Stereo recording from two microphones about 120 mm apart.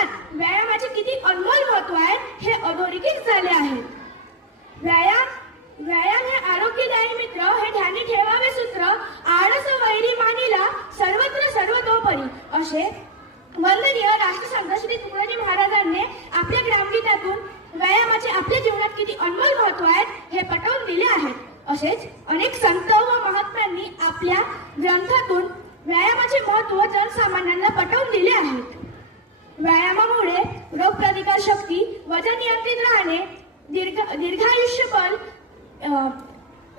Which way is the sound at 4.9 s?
65° right (ahead or behind).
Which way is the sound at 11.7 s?
55° right (ahead or behind).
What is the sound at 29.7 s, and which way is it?
A woman's voice, 60° right (ahead or behind).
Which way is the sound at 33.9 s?
60° right (ahead or behind).